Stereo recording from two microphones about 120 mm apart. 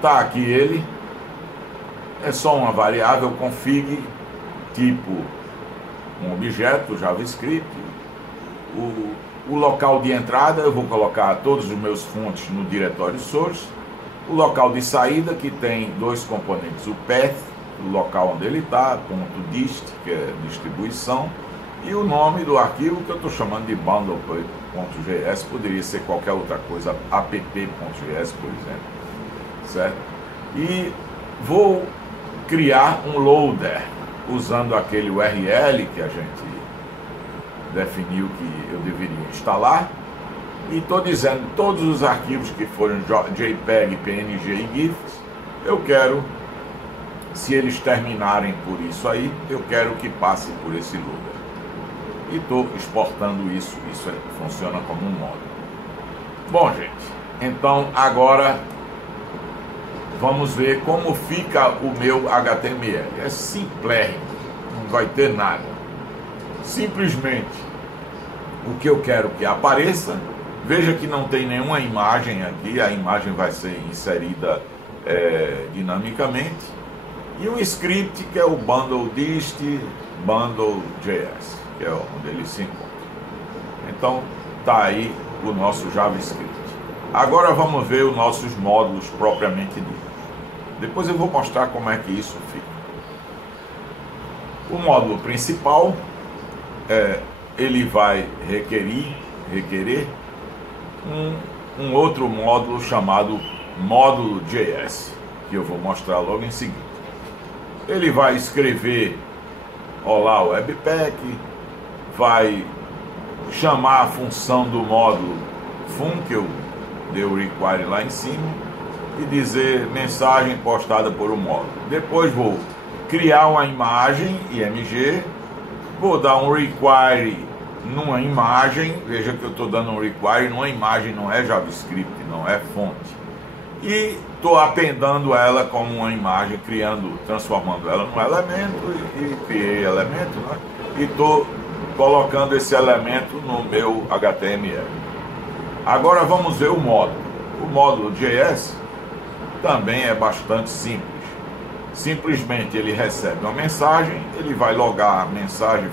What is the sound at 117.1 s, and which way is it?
A man's voice, 15° right (ahead or behind).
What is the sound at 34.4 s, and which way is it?
Speech, 20° right (ahead or behind).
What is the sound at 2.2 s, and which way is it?
Speech, 20° right (ahead or behind).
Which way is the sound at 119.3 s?
20° right (ahead or behind).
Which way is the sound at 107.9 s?
15° right (ahead or behind).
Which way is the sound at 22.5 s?
25° right (ahead or behind).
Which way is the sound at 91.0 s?
15° right (ahead or behind).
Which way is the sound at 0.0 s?
20° right (ahead or behind).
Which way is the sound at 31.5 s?
25° right (ahead or behind).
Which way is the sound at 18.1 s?
20° right (ahead or behind).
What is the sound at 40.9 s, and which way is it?
Speech, 20° right (ahead or behind).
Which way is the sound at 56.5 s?
10° right (ahead or behind).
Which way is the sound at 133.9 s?
20° right (ahead or behind).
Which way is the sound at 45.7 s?
20° right (ahead or behind).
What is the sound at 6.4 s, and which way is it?
Speech, 20° right (ahead or behind).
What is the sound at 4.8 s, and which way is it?
Speech, 20° right (ahead or behind).